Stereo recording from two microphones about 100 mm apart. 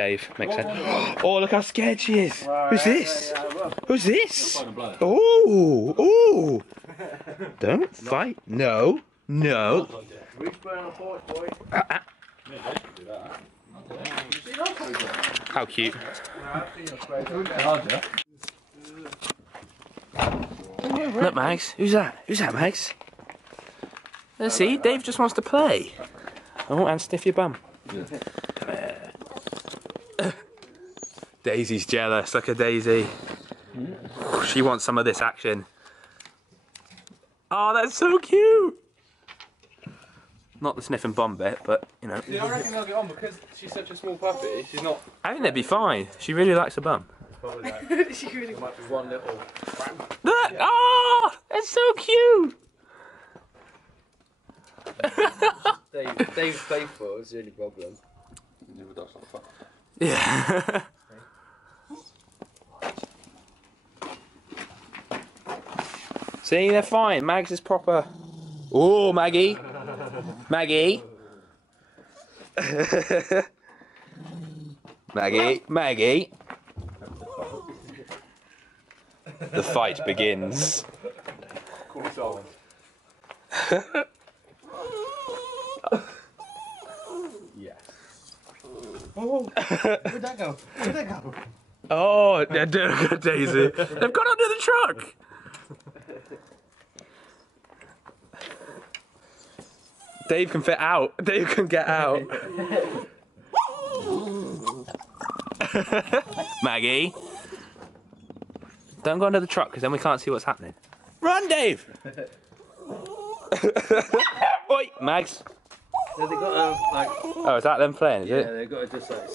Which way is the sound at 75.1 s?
10° right (ahead or behind).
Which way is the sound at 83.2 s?
5° right (ahead or behind).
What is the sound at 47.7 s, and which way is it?
Speech, centre (ahead or behind).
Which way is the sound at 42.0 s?
Centre (ahead or behind).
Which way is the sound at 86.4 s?
30° right (ahead or behind).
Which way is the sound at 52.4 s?
Centre (ahead or behind).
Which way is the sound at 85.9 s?
15° right (ahead or behind).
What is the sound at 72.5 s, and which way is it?
A man's voice, 10° right (ahead or behind).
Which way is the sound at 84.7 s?
25° right (ahead or behind).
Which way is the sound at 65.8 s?
5° right (ahead or behind).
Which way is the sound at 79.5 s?
10° right (ahead or behind).